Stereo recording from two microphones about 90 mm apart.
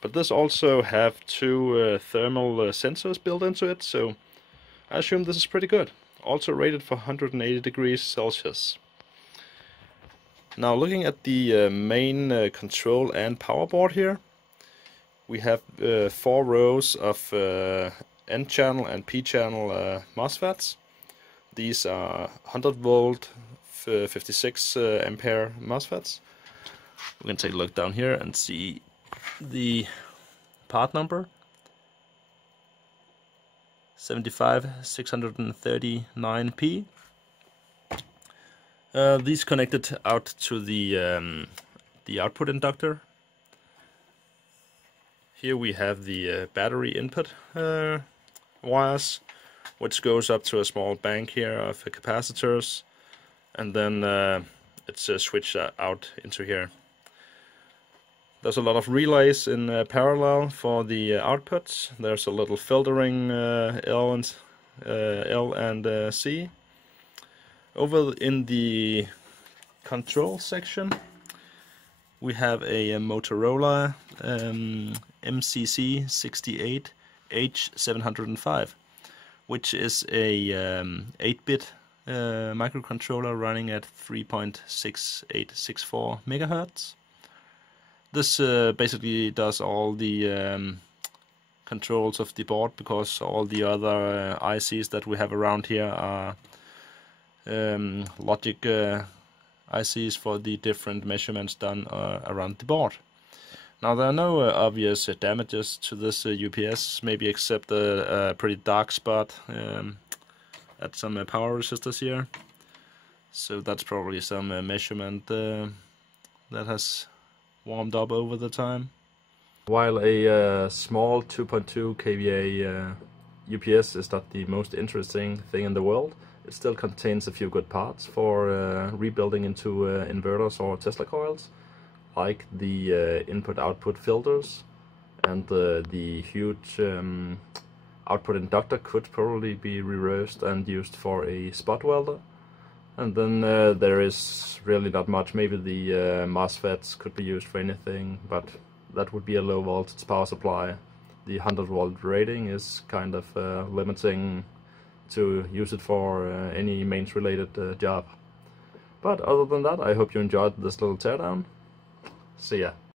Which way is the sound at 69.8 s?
45° right (ahead or behind).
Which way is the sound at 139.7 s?
25° right (ahead or behind).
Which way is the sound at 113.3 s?
30° right (ahead or behind).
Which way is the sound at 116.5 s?
35° right (ahead or behind).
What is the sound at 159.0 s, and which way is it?
Speech, 25° right (ahead or behind).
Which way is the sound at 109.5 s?
25° right (ahead or behind).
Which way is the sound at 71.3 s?
20° right (ahead or behind).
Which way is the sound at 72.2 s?
15° right (ahead or behind).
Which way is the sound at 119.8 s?
20° right (ahead or behind).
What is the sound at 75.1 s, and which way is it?
Speech, 45° right (ahead or behind).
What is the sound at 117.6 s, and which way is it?
Speech, 50° right (ahead or behind).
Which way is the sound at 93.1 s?
30° right (ahead or behind).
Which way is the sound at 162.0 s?
25° right (ahead or behind).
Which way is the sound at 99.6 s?
50° right (ahead or behind).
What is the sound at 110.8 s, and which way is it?
Speech, 10° right (ahead or behind).